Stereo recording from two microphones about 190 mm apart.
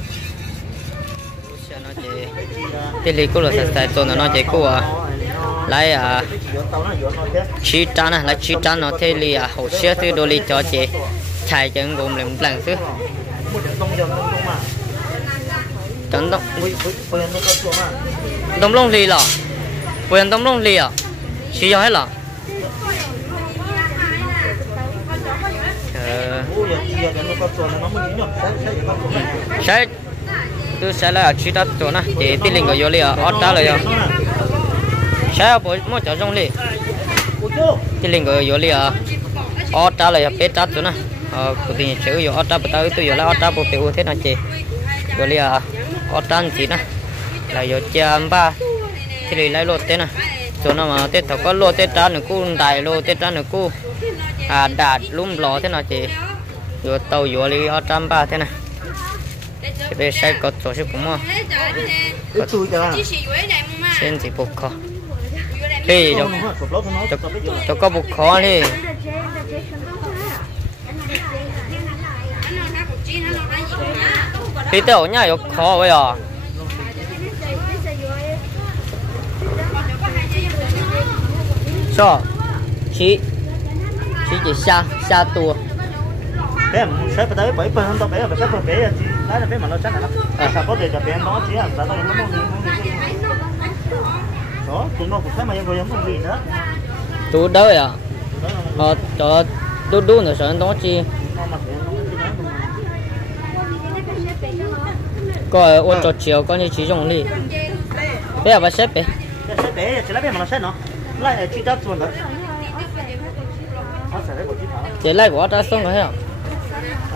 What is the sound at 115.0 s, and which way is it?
Speech, 30° left (ahead or behind).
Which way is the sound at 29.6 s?
5° right (ahead or behind).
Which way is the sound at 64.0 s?
Centre (ahead or behind).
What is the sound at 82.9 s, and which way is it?
Speech, 35° left (ahead or behind).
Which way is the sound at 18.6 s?
Centre (ahead or behind).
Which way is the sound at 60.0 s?
10° right (ahead or behind).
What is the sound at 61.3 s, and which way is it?
Speech, 45° right (ahead or behind).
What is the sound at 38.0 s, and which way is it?
Speech, 5° right (ahead or behind).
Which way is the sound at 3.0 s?
5° right (ahead or behind).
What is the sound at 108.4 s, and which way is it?
Speech, 30° left (ahead or behind).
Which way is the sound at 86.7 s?
Centre (ahead or behind).